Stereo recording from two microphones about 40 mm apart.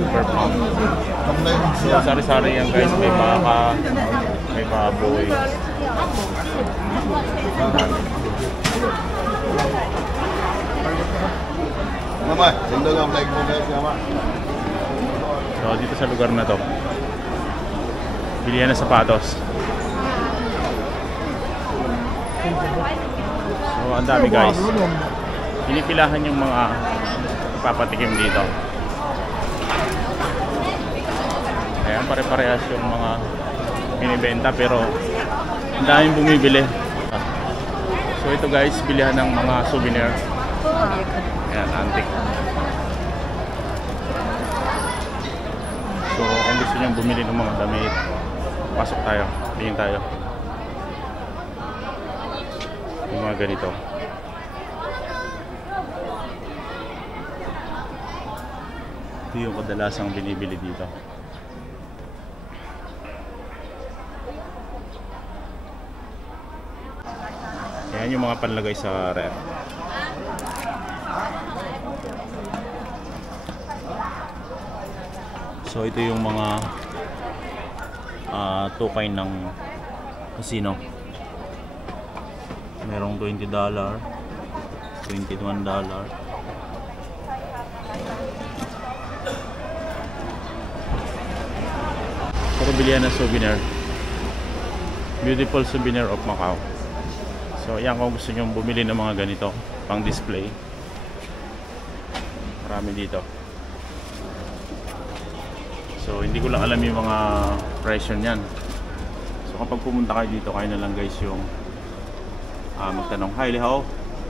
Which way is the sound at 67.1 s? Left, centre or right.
Centre.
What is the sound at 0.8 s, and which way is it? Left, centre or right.
A man's voice, centre.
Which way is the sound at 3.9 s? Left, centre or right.
Centre.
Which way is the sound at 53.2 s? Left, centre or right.
Centre.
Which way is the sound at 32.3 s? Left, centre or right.
Centre.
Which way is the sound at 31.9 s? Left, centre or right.
Centre.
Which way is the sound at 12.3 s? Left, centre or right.
Centre.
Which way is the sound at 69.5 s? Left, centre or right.
Centre.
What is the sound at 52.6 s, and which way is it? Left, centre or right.
Chatter, centre.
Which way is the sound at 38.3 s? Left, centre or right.
Centre.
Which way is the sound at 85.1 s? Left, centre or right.
Centre.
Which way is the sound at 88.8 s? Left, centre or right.
Left.